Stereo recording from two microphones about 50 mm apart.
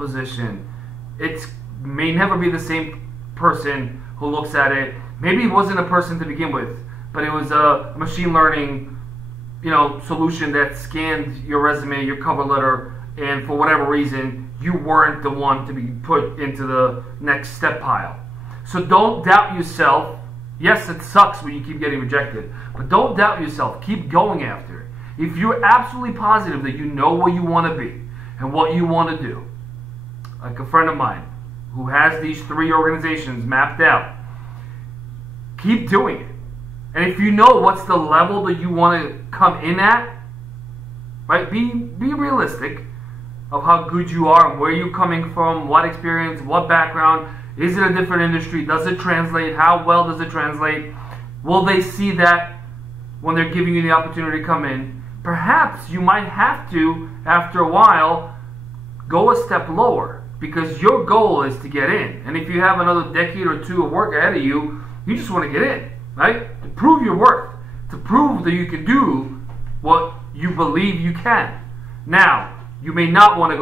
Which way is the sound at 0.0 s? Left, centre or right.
Right.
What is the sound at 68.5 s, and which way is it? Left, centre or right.
A man's voice, centre.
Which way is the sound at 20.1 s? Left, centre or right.
Centre.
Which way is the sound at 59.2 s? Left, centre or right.
Centre.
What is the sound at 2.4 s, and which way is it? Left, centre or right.
A man's voice, centre.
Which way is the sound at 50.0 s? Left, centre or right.
Right.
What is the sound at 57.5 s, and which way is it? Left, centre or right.
Speech, centre.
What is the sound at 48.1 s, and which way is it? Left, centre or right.
A man's voice, right.